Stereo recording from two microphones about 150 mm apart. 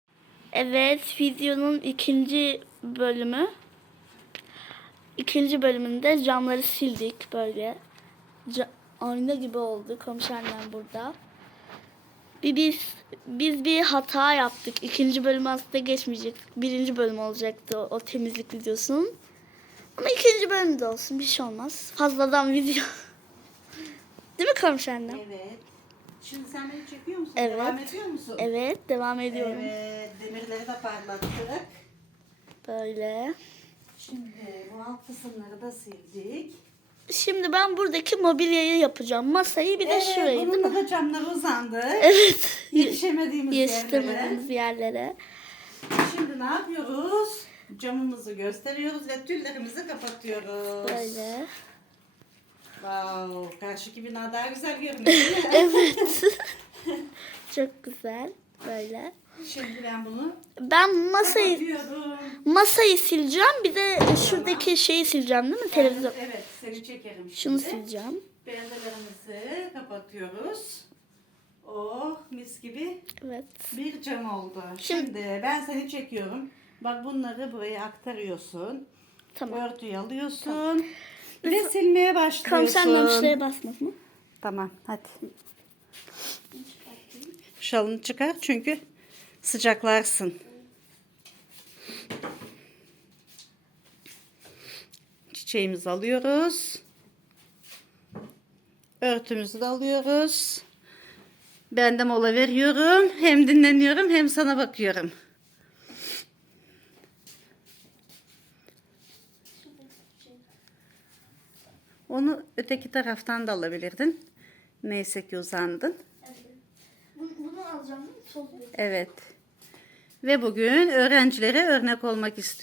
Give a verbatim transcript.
Evet, videonun ikinci bölümü. İkinci bölümünde camları sildik böyle. Ca ayna gibi oldu. Komşu annem burada. Bir, biz, biz bir hata yaptık. İkinci bölüm aslında geçmeyecek. Birinci bölüm olacaktı o, o temizlik videosunun. Ama ikinci bölümde olsun. Bir şey olmaz. Fazladan video. Değil mi komşu annem? Evet. Şimdi sen beni çekiyor musun? Evet. Devam ediyor musun? Evet, devam ediyorum. Evet, demirleri de parlattık. Böyle. Şimdi bu alt kısımları da sildik. Şimdi ben buradaki mobilyayı yapacağım. Masayı bir de evet, şurayı değil mi? Evet, bununla da camlara uzandık. Evet. Yetişemediğimiz, Yetişemediğimiz yerlere. yerlere. Şimdi ne yapıyoruz? Camımızı gösteriyoruz ve tüllerimizi kapatıyoruz. Böyle. Wow, karşıki bina daha güzel görünüyor. Evet. Çok güzel. Böyle. Şimdi ben bunu Ben masayı masayı sileceğim. Bir de tamam. Şuradaki şeyi sileceğim değil mi? Ben, televizyon. Evet, seni çekerim şimdi. Şunu sileceğim. Perdelerimizi kapatıyoruz. Oh, mis gibi. Evet. Bir cam oldu. Şimdi, şimdi ben seni çekiyorum. Bak bunları buraya aktarıyorsun. Tamam. Örtüyü alıyorsun. Tamam. Ve silmeye başlıyorsun. Komşanla şuraya basmak mı? Tamam, hadi. Şalını çıkar çünkü sıcaklarsın. Çiçeğimizi alıyoruz. Örtümüzü de alıyoruz. Ben de mola veriyorum. Hem dinleniyorum hem sana bakıyorum. Onu öteki taraftan da alabilirdin. Neyse ki uzandın. Evet. Bunu alacağım değil mi? Evet. Ve bugün öğrencilere örnek olmak istiyorum.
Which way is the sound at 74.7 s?
Centre (ahead or behind).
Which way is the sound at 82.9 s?
40° left (ahead or behind).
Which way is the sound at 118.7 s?
15° left (ahead or behind).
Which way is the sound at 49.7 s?
90° left.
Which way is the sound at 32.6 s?
5° right (ahead or behind).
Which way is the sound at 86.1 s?
15° left (ahead or behind).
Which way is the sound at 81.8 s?
55° right (ahead or behind).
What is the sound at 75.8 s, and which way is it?
Speech, 60° right (ahead or behind).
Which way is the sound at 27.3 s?
5° right (ahead or behind).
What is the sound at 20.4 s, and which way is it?
Speech, 20° left (ahead or behind).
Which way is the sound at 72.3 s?
5° right (ahead or behind).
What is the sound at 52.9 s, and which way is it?
Speech, 40° left (ahead or behind).